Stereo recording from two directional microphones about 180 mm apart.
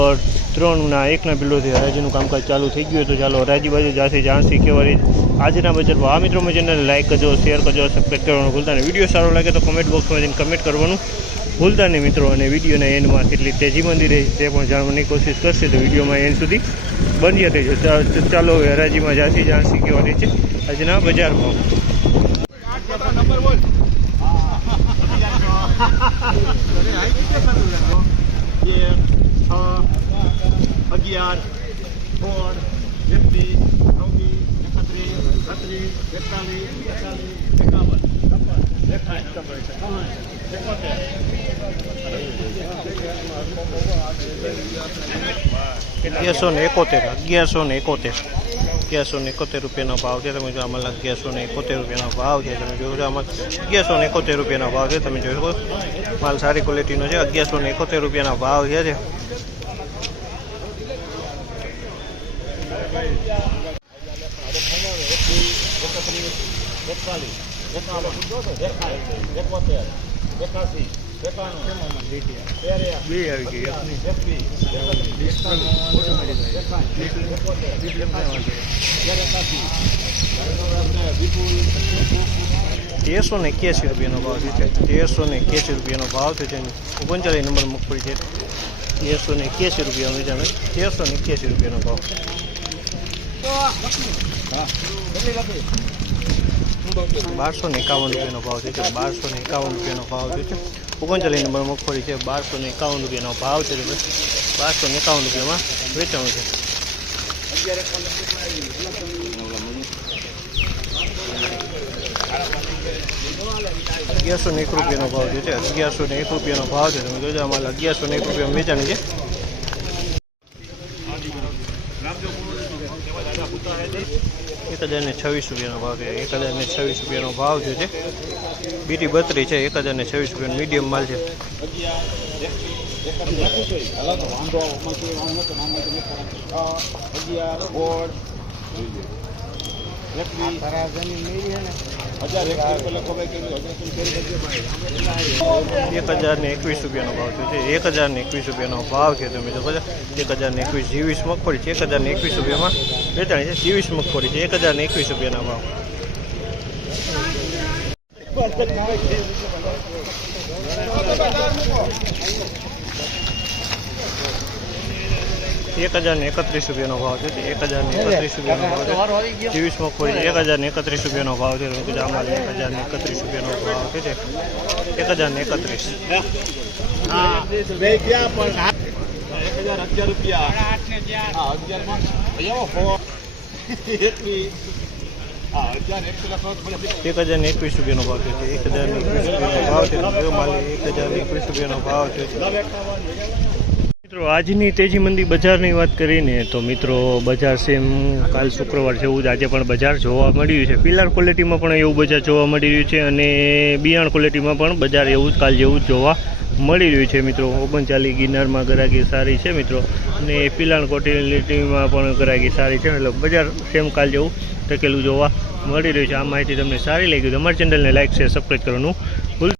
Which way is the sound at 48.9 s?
Centre (ahead or behind).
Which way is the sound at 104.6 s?
Centre (ahead or behind).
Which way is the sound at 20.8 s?
10° right (ahead or behind).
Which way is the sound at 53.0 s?
Centre (ahead or behind).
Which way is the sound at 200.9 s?
20° right (ahead or behind).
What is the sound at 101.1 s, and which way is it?
Speech, centre (ahead or behind).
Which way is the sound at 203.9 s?
Centre (ahead or behind).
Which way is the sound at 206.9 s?
10° right (ahead or behind).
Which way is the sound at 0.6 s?
5° right (ahead or behind).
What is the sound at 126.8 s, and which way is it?
Speech, centre (ahead or behind).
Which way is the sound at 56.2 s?
5° left (ahead or behind).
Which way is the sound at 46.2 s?
Centre (ahead or behind).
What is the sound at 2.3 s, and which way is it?
Speech, 25° right (ahead or behind).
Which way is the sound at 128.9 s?
5° right (ahead or behind).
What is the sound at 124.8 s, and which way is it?
Speech, 5° right (ahead or behind).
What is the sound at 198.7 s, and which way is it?
Speech, 5° right (ahead or behind).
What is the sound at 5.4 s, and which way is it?
Speech, 5° right (ahead or behind).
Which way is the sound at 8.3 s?
Centre (ahead or behind).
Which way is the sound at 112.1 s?
20° left (ahead or behind).